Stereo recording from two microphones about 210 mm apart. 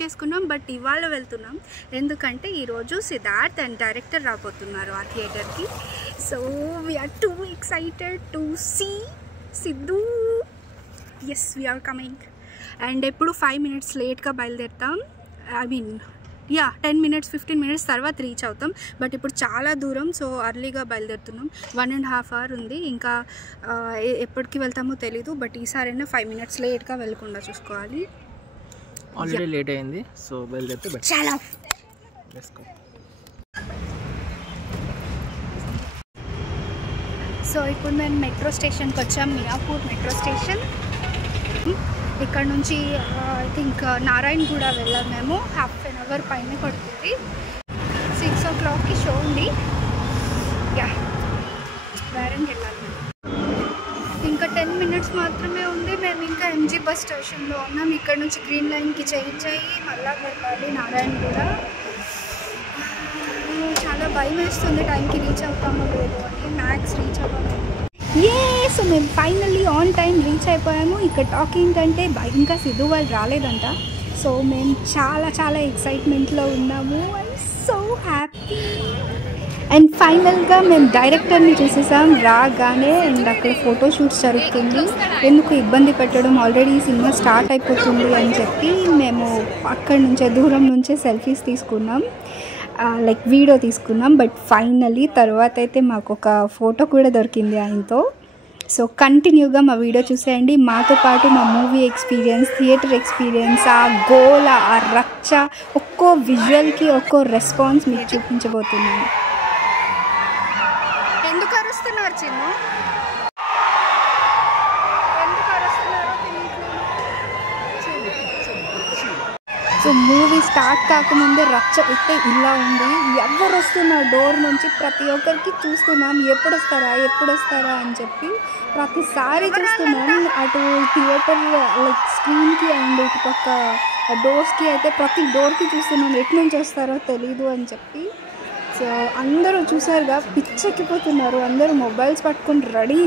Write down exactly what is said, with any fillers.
చేసుకున్నాం. బట్ ఇవాళ వెళ్తున్నాం ఎందుకంటే ఈరోజు సిద్ధార్థ్ అండ్ డైరెక్టర్ రాబోతున్నారు ఆ థియేటర్కి. So we are two excited to see Siddhu. Yes we are coming. And ఎప్పుడు ఫైవ్ మినిట్స్ లేట్గా బయలుదేరుతాం. I mean yeah ten minutes fifteen minutes తర్వాత రీచ్ అవుతాం. బట్ ఇప్పుడు చాలా దూరం, సో అర్లీగా బయలుదేరుతున్నాం. వన్ అండ్ హాఫ్ అవర్ ఉంది, ఇంకా ఎప్పటికి వెళ్తామో తెలీదు. బట్ ఈసారైనా ఫైవ్ మినిట్స్ లేట్గా వెళ్ళకుండా చూసుకోవాలి. ఆల్రెడీ లేట్ అయింది, సో బయలుదేరితే చాలా. సో ఇప్పుడు మేము మెట్రో స్టేషన్కి వచ్చాం, మియాపూర్ మెట్రో స్టేషన్. ఇక్కడ నుంచి ఐ థింక్ నారాయణగూడ వెళ్ళాం మేము. హాఫ్ అన్ అవర్ పైన పడుతుంది. సిక్స్ ఓ క్లాక్కి షో ఉంది. యా వేరంకి వెళ్ళాలి. ఇంకా టెన్ మినిట్స్ మాత్రమే ఉంది. మేము ఇంకా ఎంజీ బస్ స్టేషన్లో ఉన్నాం. ఇక్కడ నుంచి గ్రీన్ లైన్కి చేంజ్ అయ్యి మళ్ళా వెళ్ళాలి నారాయణగూడ. చాలా భయం వేస్తుంది టైంకి రీచ్ అవుతామో లేదు అని. మ్యాక్స్ రీచ్ అవ్వాలి. ఏ సో మేము ఫైనల్లీ ఆన్ టైం రీచ్ అయిపోయాము. ఇక్కడ టాకింగ్ అంటే ఇంకా సిద్ధు వాళ్ళు రాలేదంట. సో మేము చాలా చాలా ఎక్సైట్మెంట్లో ఉన్నాము. I so happy. అండ్ ఫైనల్గా మేము డైరెక్టర్ని చూసేసాం రాగానే. అండ్ అక్కడ ఫోటోషూట్స్ జరుగుతుంది. ఎందుకు ఇబ్బంది పెట్టడం, ఆల్రెడీ సినిమా స్టార్ట్ అయిపోతుంది అని చెప్పి మేము అక్కడి నుంచే దూరం నుంచే సెల్ఫీస్ తీసుకున్నాం, లైక్ వీడియో తీసుకున్నాం. బట్ ఫైనల్లీ తర్వాత అయితే మాకు ఒక ఫోటో కూడా దొరికింది ఆయనతో. సో కంటిన్యూగా మా వీడియో చూసేయండి. మాతో పాటు మా మూవీ ఎక్స్పీరియన్స్, థియేటర్ ఎక్స్పీరియన్స్, ఆ గోల, ఆ రచ్చ, ఒక్కో విజువల్కి ఒక్కో రెస్పాన్స్ మీకు చూపించబోతున్నాను. ఎందుకు అరుస్తున్నారు చిన్ను? సో మూవీ స్టార్ట్ కాకముందే రచ్చ అయితే ఇలా ఉంది. ఎవరు వస్తున్నారు డోర్ నుంచి ప్రతి ఒక్కరికి చూస్తున్నాం, ఎప్పుడు వస్తారా ఎప్పుడు వస్తారా అని చెప్పి ప్రతిసారి చూస్తున్నాం. అటు థియేటర్ లైక్ స్క్రీన్కి అండ్ ఇటు పక్క డోర్స్కి అయితే ప్రతి డోర్కి చూస్తున్నాం, ఎటు నుంచి వస్తారో తెలీదు అని చెప్పి. సో అందరూ చూసారుగా పిచ్చెక్కిపోతున్నారు. అందరూ మొబైల్స్ పట్టుకొని రెడీ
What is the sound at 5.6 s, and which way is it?
Speech, 15° left (ahead or behind).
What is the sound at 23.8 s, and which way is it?
Speech, 15° left (ahead or behind).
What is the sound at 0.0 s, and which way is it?
Speech, 15° left (ahead or behind).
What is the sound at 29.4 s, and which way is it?
Speech, 5° right (ahead or behind).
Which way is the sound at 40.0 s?
Centre (ahead or behind).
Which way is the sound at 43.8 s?
5° right (ahead or behind).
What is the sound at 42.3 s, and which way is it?
Speech, centre (ahead or behind).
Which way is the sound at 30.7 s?
15° left (ahead or behind).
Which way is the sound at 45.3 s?
Centre (ahead or behind).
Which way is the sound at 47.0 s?
5° right (ahead or behind).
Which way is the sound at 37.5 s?
15° left (ahead or behind).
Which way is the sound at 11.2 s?
10° left (ahead or behind).